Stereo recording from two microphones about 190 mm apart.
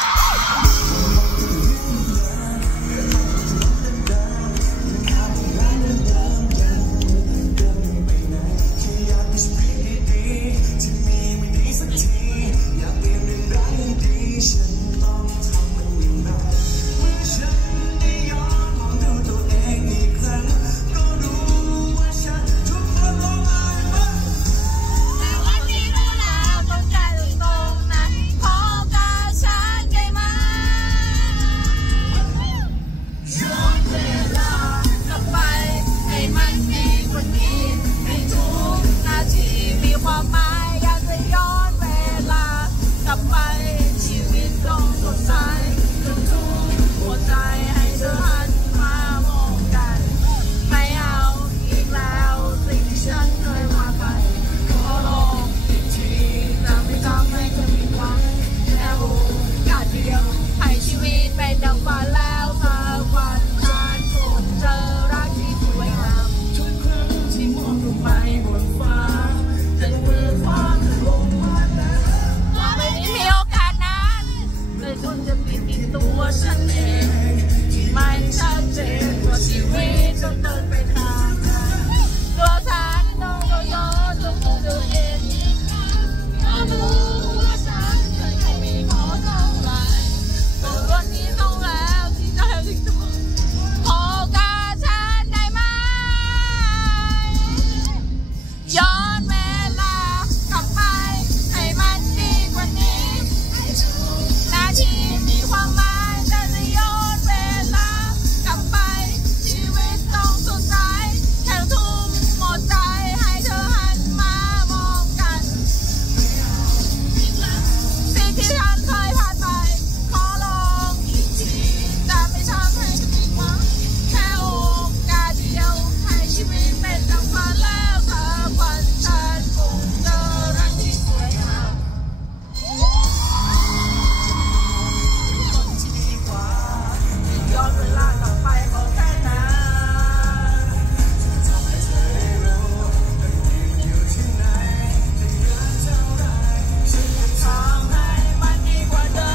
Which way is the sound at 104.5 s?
Centre (ahead or behind).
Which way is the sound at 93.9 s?
Centre (ahead or behind).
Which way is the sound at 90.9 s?
Centre (ahead or behind).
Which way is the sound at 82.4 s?
5° left (ahead or behind).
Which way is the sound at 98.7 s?
Centre (ahead or behind).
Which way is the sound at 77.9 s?
Centre (ahead or behind).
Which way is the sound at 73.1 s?
Centre (ahead or behind).